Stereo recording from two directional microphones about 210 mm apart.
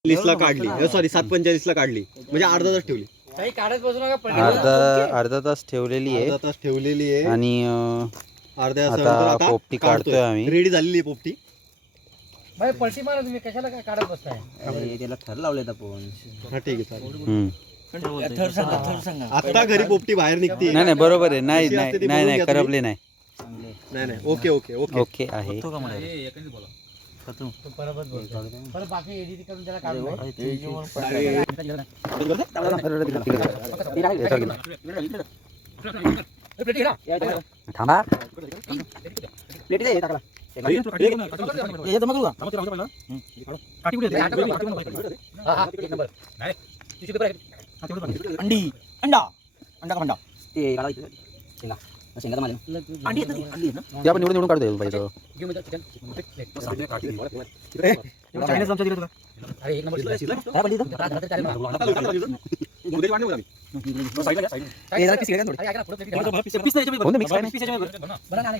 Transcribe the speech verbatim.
ला काढली सॉरी सात पंचेचाळीस ला काढली म्हणजे अर्धा तास ठेवली अर्धा अर्धा तास ठेवलेली आहे अर्धा तास ठेवलेली आहे आणि अर्ध्या आता पोपटी काढतोय आम्ही रेडी झालेली आहे पोपटी भाई पलटी मारा तुम्ही कशाला काय काढत बसताय अरे त्याला थर लावलेत आपण हा ठीक आहे चालेल थर सांगा थर सांगा आता घरी पोपटी बाहेर निघते नाही नाही बरोबर आहे नाही नाही नाही नाही करपले नाही नाही नाही ओके ओके ओके ओके आहे तो का मला एकाने बोला तू तू बरोबर बोल पर बाकी एडिट करून त्याला काढ थांबा प्लेट दे टाकला ये जमा करू का जमा करू पहिला काटी कुठे हा हा एक नंबर नाही टिश्यू पेपर आहे अंडी अंडा अंडा का अंडा ते काढा इथे शेंगा शेंगा मारले अंडी येते अंडी आहे ना ते आपण निवडून निवडून काढू दे पाहिजे घेऊ म्हणजे चिकन साधे काढली ए चायनीज आमच्या दिलं तुला अरे एक नंबर शिजला काय बनली तो रात रात चालेल उद्या वाढणे होईल आम्ही तो साईडला साईड ए जरा पीस घ्या थोडं अरे ऐका पुढे पीस पीस नाही मिक्स पीस याच्यामध्ये बरं ना नाही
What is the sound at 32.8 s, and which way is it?
Speech, 5° left (ahead or behind).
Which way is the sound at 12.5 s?
45° right (ahead or behind).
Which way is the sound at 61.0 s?
45° right (ahead or behind).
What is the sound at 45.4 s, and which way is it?
Speech, 55° right (ahead or behind).